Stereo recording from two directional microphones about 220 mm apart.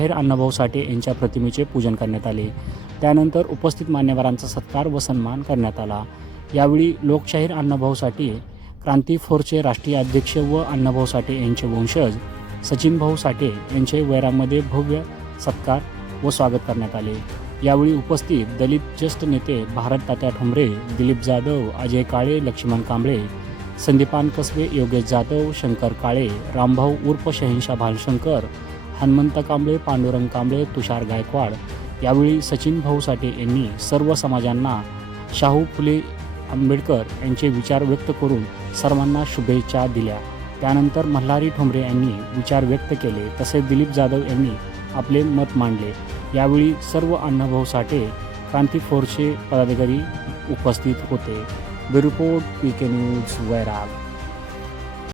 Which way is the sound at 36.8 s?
25° right (ahead or behind).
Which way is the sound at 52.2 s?
10° right (ahead or behind).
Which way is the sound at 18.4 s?
20° right (ahead or behind).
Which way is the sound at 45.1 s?
25° right (ahead or behind).